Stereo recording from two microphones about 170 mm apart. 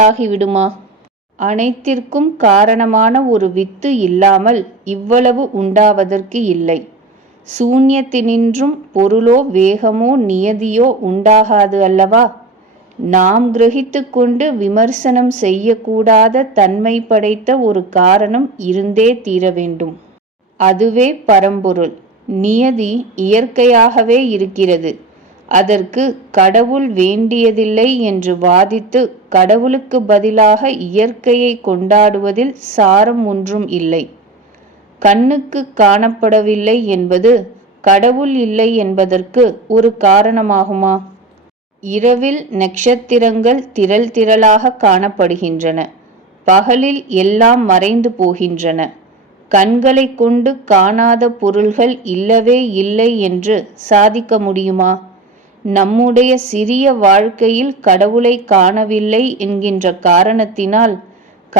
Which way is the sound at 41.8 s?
45° right (ahead or behind).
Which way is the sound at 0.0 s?
40° right (ahead or behind).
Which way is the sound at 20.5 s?
45° right (ahead or behind).